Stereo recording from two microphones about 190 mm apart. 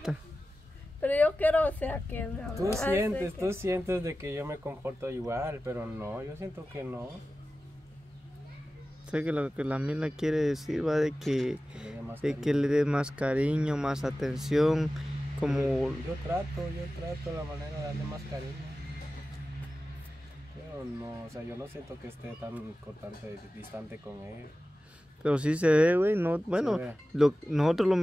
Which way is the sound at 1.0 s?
10° left (ahead or behind).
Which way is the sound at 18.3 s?
20° right (ahead or behind).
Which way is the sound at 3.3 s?
15° right (ahead or behind).